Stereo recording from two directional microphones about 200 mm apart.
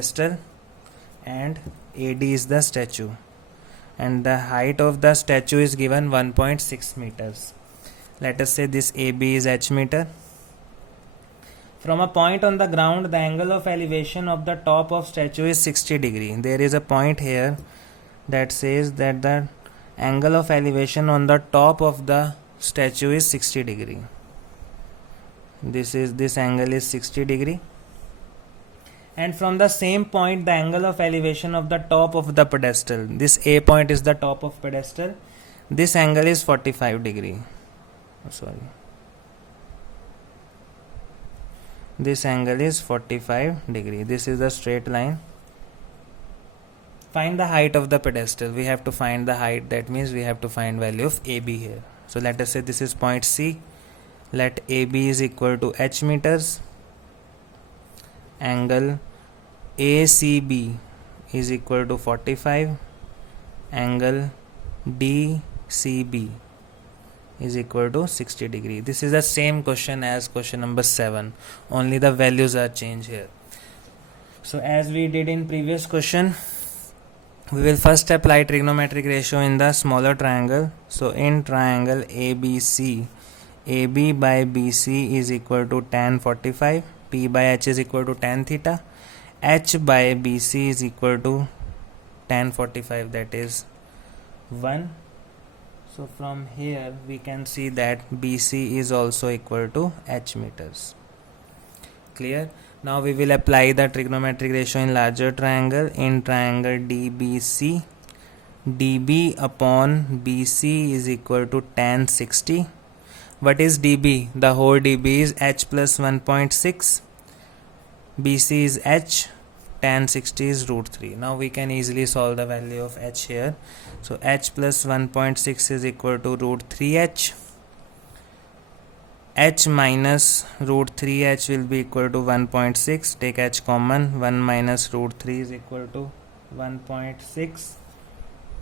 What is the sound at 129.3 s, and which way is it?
Speech, 55° right (ahead or behind).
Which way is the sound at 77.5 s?
55° right (ahead or behind).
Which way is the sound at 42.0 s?
45° right (ahead or behind).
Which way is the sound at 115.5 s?
55° right (ahead or behind).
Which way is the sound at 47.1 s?
40° right (ahead or behind).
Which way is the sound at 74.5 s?
40° right (ahead or behind).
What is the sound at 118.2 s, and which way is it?
Speech, 55° right (ahead or behind).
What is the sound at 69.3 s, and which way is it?
Speech, 50° right (ahead or behind).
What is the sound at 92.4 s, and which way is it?
A man's voice, 50° right (ahead or behind).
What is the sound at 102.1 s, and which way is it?
A man's voice, 50° right (ahead or behind).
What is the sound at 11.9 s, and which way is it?
Speech, 40° right (ahead or behind).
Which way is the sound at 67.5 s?
50° right (ahead or behind).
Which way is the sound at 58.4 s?
50° right (ahead or behind).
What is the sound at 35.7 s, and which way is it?
Speech, 50° right (ahead or behind).